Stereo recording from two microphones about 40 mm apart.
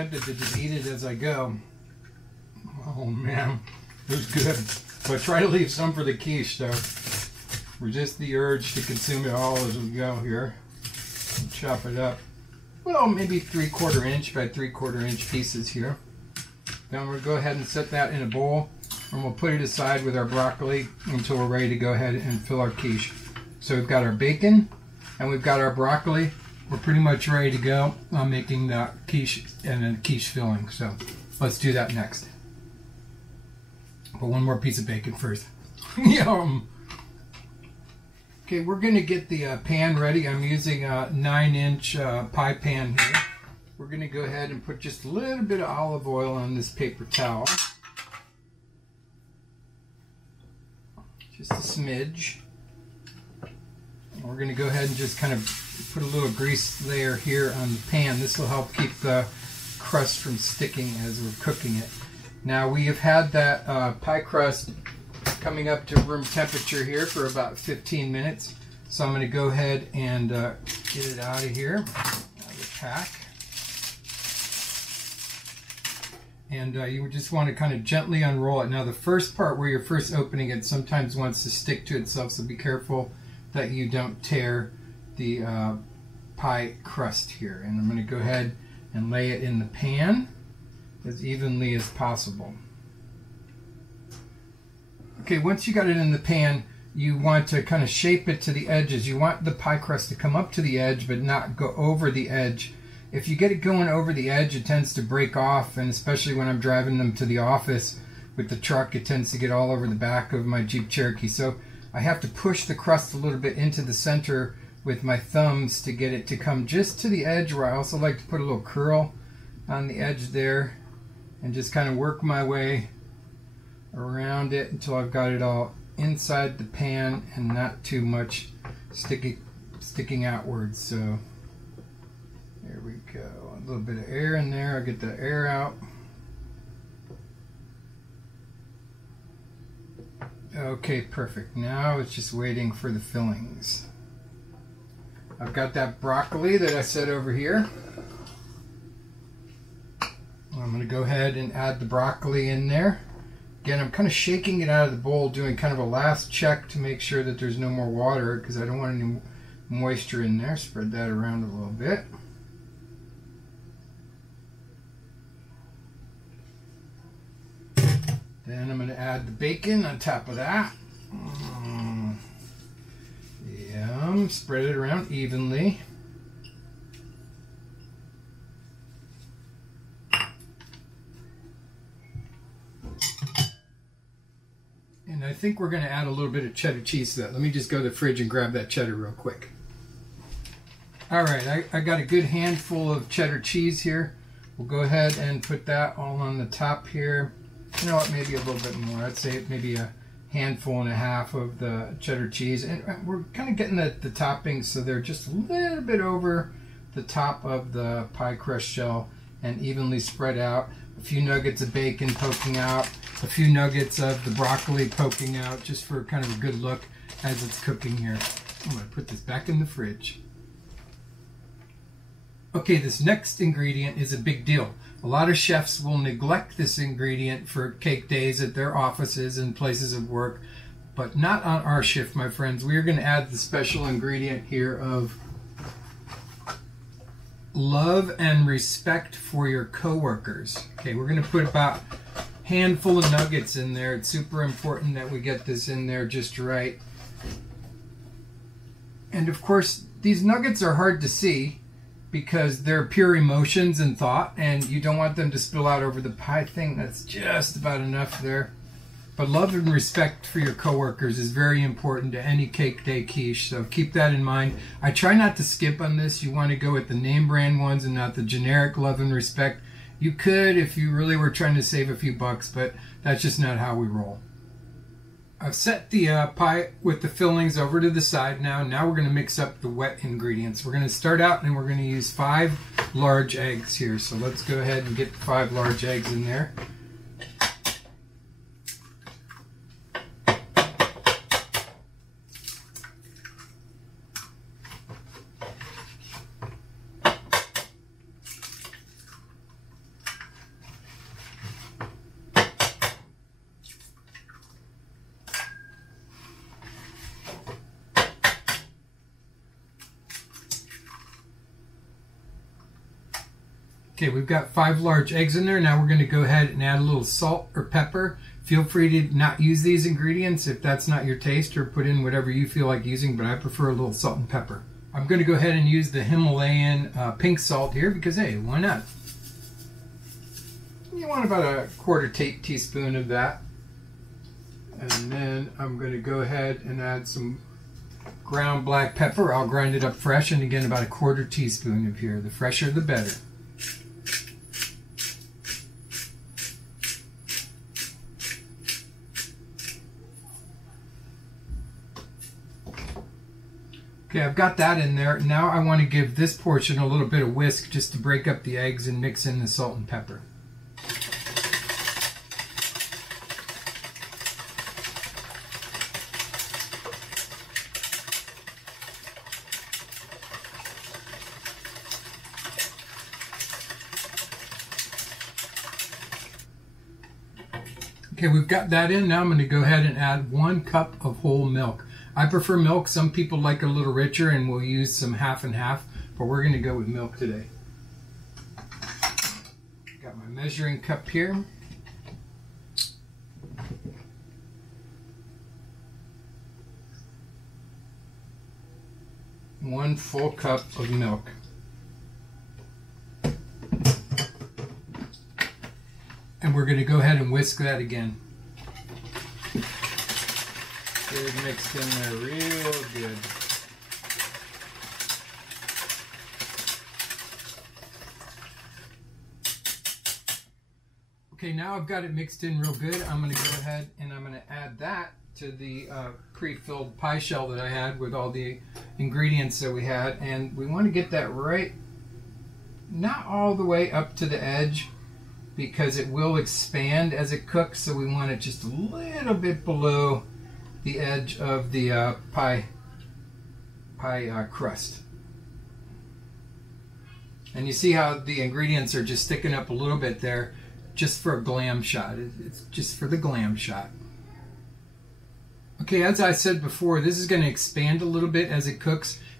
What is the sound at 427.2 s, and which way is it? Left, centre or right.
Cutlery, centre.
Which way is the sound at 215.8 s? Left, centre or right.
Centre.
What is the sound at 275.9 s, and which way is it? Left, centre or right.
Speech, centre.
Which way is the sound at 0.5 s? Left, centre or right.
Centre.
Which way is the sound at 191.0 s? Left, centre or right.
Centre.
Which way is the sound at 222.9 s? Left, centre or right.
Centre.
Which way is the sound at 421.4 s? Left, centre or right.
Centre.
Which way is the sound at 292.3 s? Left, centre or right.
Centre.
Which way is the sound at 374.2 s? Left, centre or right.
Centre.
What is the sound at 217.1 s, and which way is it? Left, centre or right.
Speech, centre.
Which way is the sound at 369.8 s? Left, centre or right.
Centre.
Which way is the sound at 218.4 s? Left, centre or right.
Centre.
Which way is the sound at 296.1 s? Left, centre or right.
Centre.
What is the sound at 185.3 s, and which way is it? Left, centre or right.
Speech, centre.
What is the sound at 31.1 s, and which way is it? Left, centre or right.
Music, centre.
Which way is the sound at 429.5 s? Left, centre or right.
Centre.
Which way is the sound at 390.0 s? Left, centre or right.
Centre.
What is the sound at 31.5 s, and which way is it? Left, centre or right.
Speech, centre.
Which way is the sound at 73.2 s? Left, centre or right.
Left.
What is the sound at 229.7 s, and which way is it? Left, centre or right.
Speech, centre.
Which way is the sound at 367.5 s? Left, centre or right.
Centre.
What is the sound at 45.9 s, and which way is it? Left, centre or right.
Speech, centre.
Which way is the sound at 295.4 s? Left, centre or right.
Centre.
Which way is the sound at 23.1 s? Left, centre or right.
Centre.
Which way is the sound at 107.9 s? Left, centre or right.
Centre.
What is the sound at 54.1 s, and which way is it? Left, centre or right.
Speech, centre.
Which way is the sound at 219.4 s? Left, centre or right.
Centre.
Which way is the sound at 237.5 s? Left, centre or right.
Left.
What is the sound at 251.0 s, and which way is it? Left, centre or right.
Speech, centre.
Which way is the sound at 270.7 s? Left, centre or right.
Centre.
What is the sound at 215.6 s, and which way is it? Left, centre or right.
Speech, centre.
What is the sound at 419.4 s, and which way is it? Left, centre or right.
Music, centre.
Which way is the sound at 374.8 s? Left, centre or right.
Centre.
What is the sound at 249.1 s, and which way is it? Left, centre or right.
Speech, centre.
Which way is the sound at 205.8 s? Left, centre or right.
Centre.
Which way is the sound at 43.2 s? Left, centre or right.
Centre.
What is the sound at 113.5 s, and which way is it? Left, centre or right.
Speech, centre.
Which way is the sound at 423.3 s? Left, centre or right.
Centre.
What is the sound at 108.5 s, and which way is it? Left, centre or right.
Speech, centre.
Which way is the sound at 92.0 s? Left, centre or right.
Centre.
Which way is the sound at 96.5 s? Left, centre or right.
Centre.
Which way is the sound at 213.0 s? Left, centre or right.
Centre.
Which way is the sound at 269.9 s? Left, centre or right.
Centre.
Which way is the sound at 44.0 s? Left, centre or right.
Centre.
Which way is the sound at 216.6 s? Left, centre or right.
Centre.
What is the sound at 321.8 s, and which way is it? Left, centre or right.
Speech, centre.